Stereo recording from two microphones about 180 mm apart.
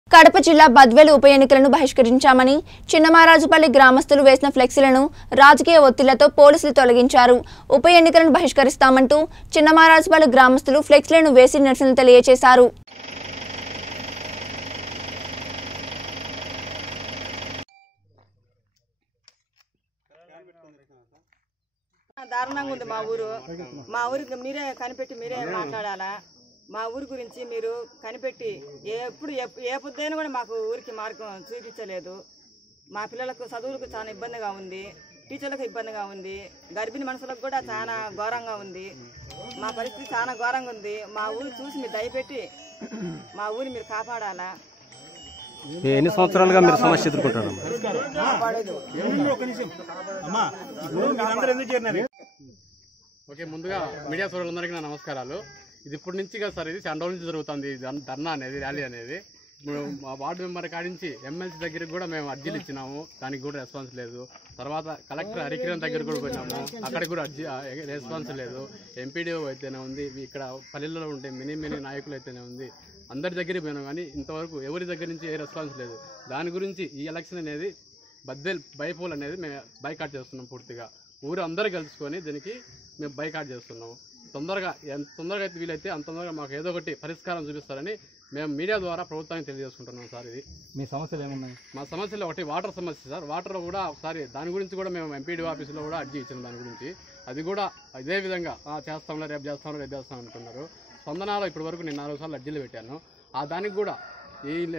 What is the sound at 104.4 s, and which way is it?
Speech, 30° left (ahead or behind).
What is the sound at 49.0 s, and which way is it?
Speech, 40° right (ahead or behind).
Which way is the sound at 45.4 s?
15° left (ahead or behind).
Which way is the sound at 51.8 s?
40° right (ahead or behind).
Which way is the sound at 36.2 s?
35° left (ahead or behind).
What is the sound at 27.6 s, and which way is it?
A man's voice, 35° left (ahead or behind).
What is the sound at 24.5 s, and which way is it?
A man's voice, 35° left (ahead or behind).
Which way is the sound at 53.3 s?
Centre (ahead or behind).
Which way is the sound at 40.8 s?
Centre (ahead or behind).